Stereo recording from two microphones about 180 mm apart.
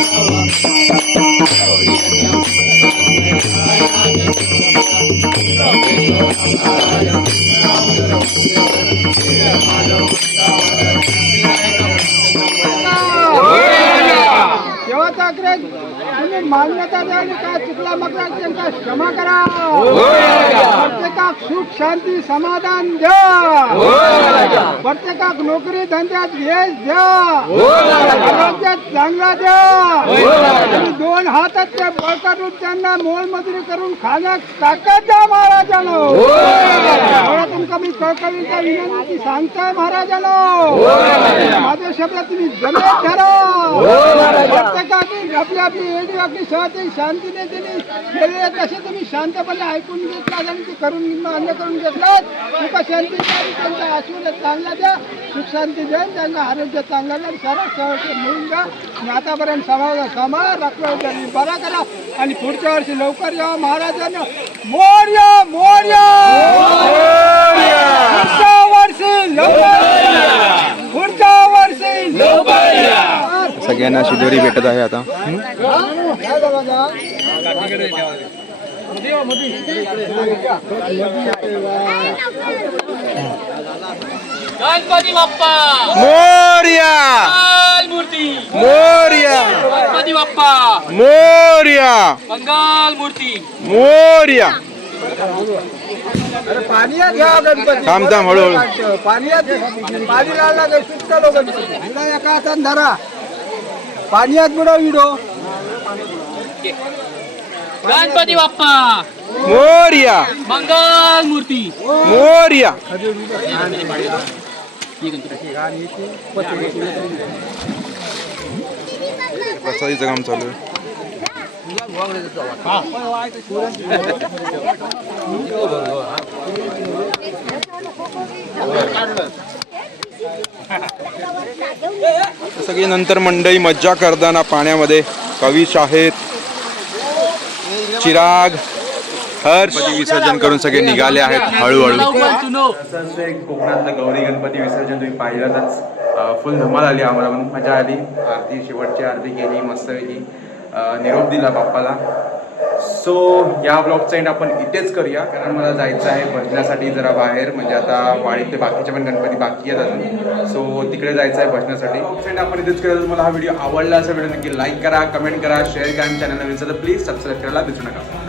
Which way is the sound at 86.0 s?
Centre (ahead or behind).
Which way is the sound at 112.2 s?
10° right (ahead or behind).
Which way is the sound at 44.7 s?
15° right (ahead or behind).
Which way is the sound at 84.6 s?
5° right (ahead or behind).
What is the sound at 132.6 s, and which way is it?
Speech, 5° right (ahead or behind).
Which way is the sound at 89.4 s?
30° left (ahead or behind).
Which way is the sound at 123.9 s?
65° left (ahead or behind).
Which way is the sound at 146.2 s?
10° right (ahead or behind).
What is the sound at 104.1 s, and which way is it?
A man's voice, 25° right (ahead or behind).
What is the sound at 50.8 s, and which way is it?
Speech, 15° right (ahead or behind).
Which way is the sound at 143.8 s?
5° right (ahead or behind).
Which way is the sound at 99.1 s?
60° right (ahead or behind).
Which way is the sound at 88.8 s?
5° left (ahead or behind).